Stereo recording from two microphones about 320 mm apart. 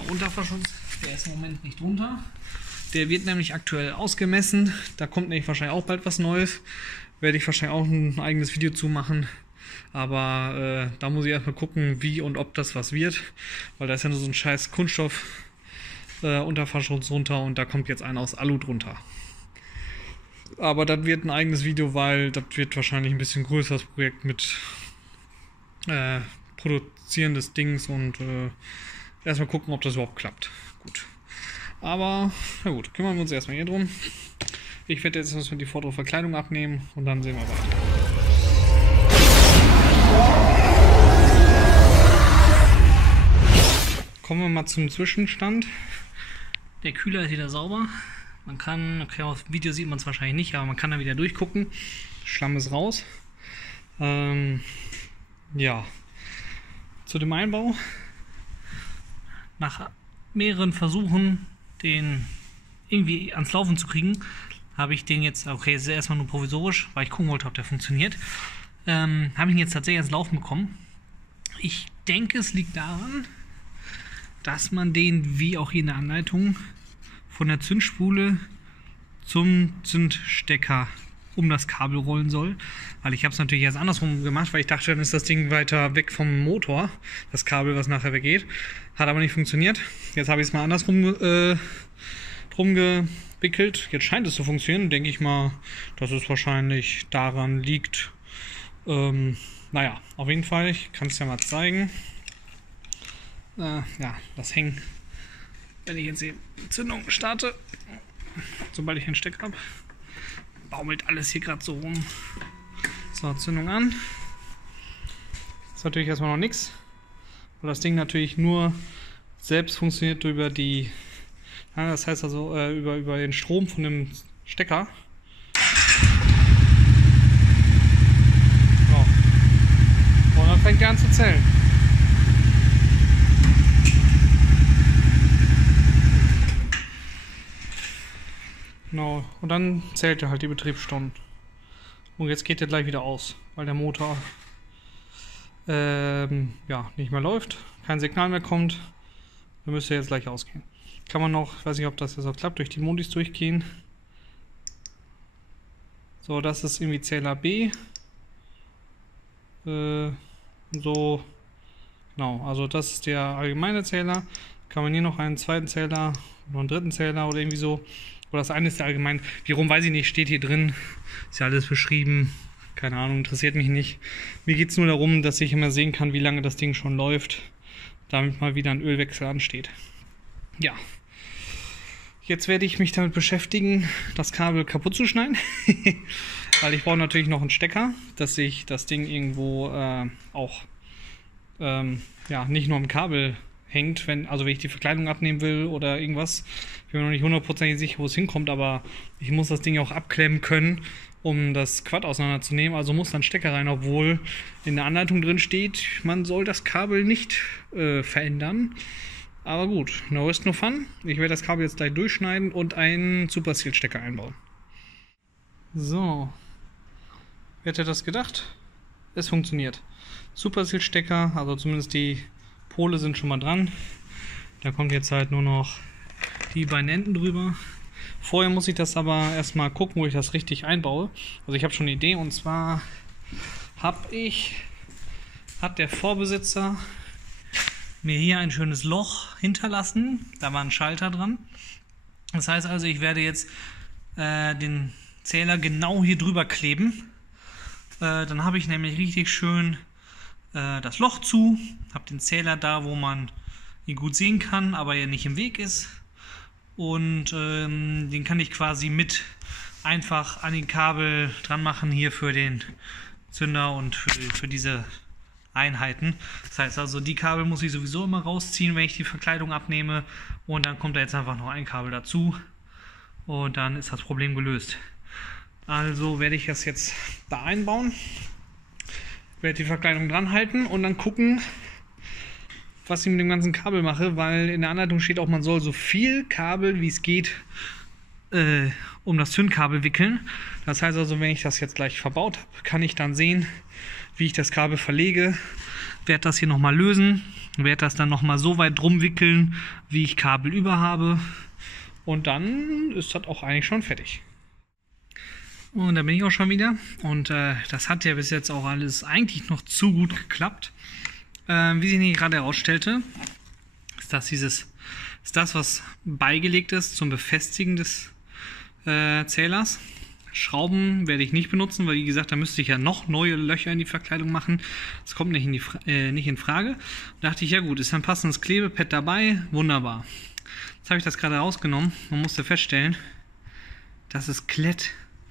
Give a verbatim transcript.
Unterverschluss, der ist im Moment nicht runter. Der wird nämlich aktuell ausgemessen. Da kommt nämlich wahrscheinlich auch bald was Neues. Werde ich wahrscheinlich auch ein eigenes Video zu machen. Aber äh, da muss ich erstmal gucken, wie und ob das was wird. Weil da ist ja nur so ein scheiß Kunststoff äh, Unterverschluss runter und da kommt jetzt einer aus Alu drunter. Aber das wird ein eigenes Video, weil das wird wahrscheinlich ein bisschen größeres Projekt mit äh, Produzieren des Dings und äh, erstmal gucken, ob das überhaupt klappt. Gut. Aber, na gut, kümmern wir uns erstmal hier drum. Ich werde jetzt erstmal die vordere Verkleidung abnehmen und dann sehen wir weiter. Kommen wir mal zum Zwischenstand. Der Kühler ist wieder sauber. Man kann, okay, auf dem Video sieht man es wahrscheinlich nicht, aber man kann da wieder durchgucken. Schlamm ist raus. Ähm, ja. Zu dem Einbau. Nach mehreren Versuchen, den irgendwie ans Laufen zu kriegen, habe ich den jetzt, okay, es ist erstmal nur provisorisch, weil ich gucken wollte, ob der funktioniert, ähm, habe ich ihn jetzt tatsächlich ans Laufen bekommen. Ich denke, es liegt daran, dass man den, wie auch hier in der Anleitung, von der Zündspule zum Zündstecker um das Kabel rollen soll. Weil ich habe es natürlich erst andersrum gemacht, weil ich dachte, dann ist das Ding weiter weg vom Motor, das Kabel, was nachher weggeht. Hat aber nicht funktioniert. Jetzt habe ich es mal andersrum äh, drum gewickelt. Jetzt scheint es zu funktionieren. Denke ich mal, dass es wahrscheinlich daran liegt. Ähm, naja, auf jeden Fall, ich kann es ja mal zeigen. Äh, ja, das hängen. Wenn ich jetzt die Zündung starte, sobald ich den Stecker habe, baumelt alles hier gerade so rum. So, Zündung an. Ist natürlich erstmal noch nichts, weil das Ding natürlich nur selbst funktioniert über die, ja, das heißt also äh, über, über den Strom von dem Stecker. So. Und dann fängt er an zu zählen. Genau, und dann zählt er halt die Betriebsstunden. Und jetzt geht er gleich wieder aus, weil der Motor ähm, ja, nicht mehr läuft, kein Signal mehr kommt. Dann müsste er jetzt gleich ausgehen. Kann man noch, ich weiß nicht, ob das jetzt auch klappt, durch die Modis durchgehen. So, das ist irgendwie Zähler B. Äh, so, genau, also das ist der allgemeine Zähler. Kann man hier noch einen zweiten Zähler, noch einen dritten Zähler oder irgendwie so. Oder das eine ist der allgemein, wie rum weiß ich nicht, steht hier drin, ist ja alles beschrieben, keine Ahnung, interessiert mich nicht. Mir geht es nur darum, dass ich immer sehen kann, wie lange das Ding schon läuft, damit mal wieder ein Ölwechsel ansteht. Ja, jetzt werde ich mich damit beschäftigen, das Kabel kaputt zu schneiden, weil ich brauche natürlich noch einen Stecker, dass ich das Ding irgendwo äh, auch ähm, ja, nicht nur am Kabel hängt, wenn, also wenn ich die Verkleidung abnehmen will oder irgendwas. Ich bin mir noch nicht hundertprozentig sicher, wo es hinkommt, aber ich muss das Ding auch abklemmen können, um das Quad auseinanderzunehmen. Also muss dann Stecker rein, obwohl in der Anleitung drin steht, man soll das Kabel nicht äh, verändern. Aber gut, no risk no fun. Ich werde das Kabel jetzt gleich durchschneiden und einen Super Seal Stecker einbauen. So. Wer hätte das gedacht? Es funktioniert. Super Seal Stecker, also zumindest die Pole sind schon mal dran. Da kommt jetzt halt nur noch die beiden Enden drüber. Vorher muss ich das aber erstmal gucken, wo ich das richtig einbaue. Also ich habe schon eine Idee, und zwar habe ich, hat der Vorbesitzer mir hier ein schönes Loch hinterlassen. Da war ein Schalter dran. Das heißt also, ich werde jetzt äh, den Zähler genau hier drüber kleben. Äh, dann habe ich nämlich richtig schön äh, das Loch zu. Habe den Zähler da, wo man ihn gut sehen kann, aber er nicht im Weg ist. Und ähm, den kann ich quasi mit einfach an den Kabel dran machen, hier für den Zünder und für, für diese Einheiten. Das heißt also, die Kabel muss ich sowieso immer rausziehen, wenn ich die Verkleidung abnehme, und dann kommt da jetzt einfach noch ein Kabel dazu und dann ist das Problem gelöst. Also werde ich das jetzt da einbauen, werde die Verkleidung dran halten und dann gucken, was ich mit dem ganzen Kabel mache, weil in der Anleitung steht auch, man soll so viel Kabel wie es geht äh, um das Zündkabel wickeln. Das heißt also, wenn ich das jetzt gleich verbaut habe, kann ich dann sehen, wie ich das Kabel verlege, werde das hier nochmal lösen, werde das dann nochmal so weit drum wickeln, wie ich Kabel über habe, und dann ist das auch eigentlich schon fertig. Und da bin ich auch schon wieder, und äh, das hat ja bis jetzt auch alles eigentlich noch zu gut geklappt. Äh, wie sich nicht gerade herausstellte, ist das dieses, ist das, was beigelegt ist zum Befestigen des äh, Zählers. Schrauben werde ich nicht benutzen, weil wie gesagt, da müsste ich ja noch neue Löcher in die Verkleidung machen. Das kommt nicht in, die, äh, nicht in Frage. Da dachte ich, ja gut, ist ein passendes Klebepad dabei, wunderbar. Jetzt habe ich das gerade rausgenommen. Man musste feststellen, das ist Klett.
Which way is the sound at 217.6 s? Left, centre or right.
Centre.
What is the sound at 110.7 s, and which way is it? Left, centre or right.
Speech, centre.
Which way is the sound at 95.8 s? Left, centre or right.
Centre.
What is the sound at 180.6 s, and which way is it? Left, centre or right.
Dishes, centre.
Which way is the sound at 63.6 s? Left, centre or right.
Right.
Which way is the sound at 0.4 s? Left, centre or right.
Centre.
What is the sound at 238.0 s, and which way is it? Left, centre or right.
Speech, centre.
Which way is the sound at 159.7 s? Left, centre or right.
Centre.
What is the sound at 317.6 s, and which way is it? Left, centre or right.
Speech, right.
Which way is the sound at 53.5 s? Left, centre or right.
Centre.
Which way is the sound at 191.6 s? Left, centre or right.
Centre.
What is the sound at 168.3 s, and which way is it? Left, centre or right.
Dishes, centre.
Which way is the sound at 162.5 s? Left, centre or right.
Centre.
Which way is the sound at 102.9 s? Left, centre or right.
Centre.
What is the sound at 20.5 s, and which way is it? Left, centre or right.
Speech, centre.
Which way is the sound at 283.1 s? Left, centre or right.
Centre.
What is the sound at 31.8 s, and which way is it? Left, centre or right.
Speech, centre.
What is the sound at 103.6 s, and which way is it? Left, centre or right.
Speech, centre.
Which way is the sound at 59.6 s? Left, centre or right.
Centre.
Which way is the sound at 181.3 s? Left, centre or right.
Centre.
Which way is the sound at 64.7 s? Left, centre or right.
Centre.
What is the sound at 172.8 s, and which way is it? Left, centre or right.
Speech, centre.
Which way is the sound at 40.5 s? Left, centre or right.
Centre.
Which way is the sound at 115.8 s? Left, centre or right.
Centre.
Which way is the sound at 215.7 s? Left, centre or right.
Centre.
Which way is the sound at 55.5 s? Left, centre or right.
Centre.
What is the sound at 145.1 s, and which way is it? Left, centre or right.
Speech, centre.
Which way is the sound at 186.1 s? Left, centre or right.
Centre.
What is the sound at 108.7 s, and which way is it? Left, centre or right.
Speech, centre.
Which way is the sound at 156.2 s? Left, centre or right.
Centre.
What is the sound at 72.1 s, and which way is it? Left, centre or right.
Speech, centre.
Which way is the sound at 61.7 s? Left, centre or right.
Right.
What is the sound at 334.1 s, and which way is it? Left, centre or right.
Speech, centre.